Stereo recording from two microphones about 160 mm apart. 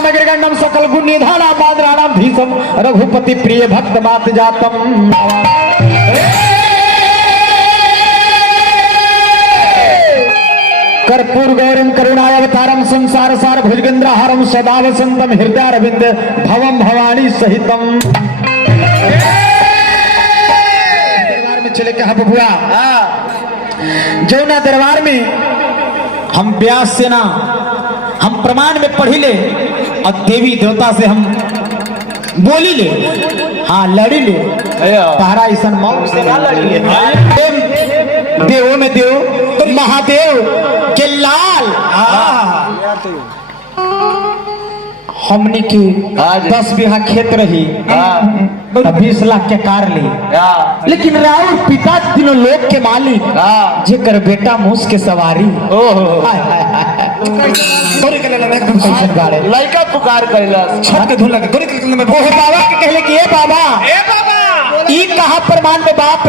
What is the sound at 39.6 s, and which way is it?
A man's voice, 55° right (ahead or behind).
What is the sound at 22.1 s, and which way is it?
A man's voice, 70° right (ahead or behind).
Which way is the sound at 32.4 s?
50° right (ahead or behind).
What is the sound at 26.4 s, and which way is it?
A man's voice, 50° right (ahead or behind).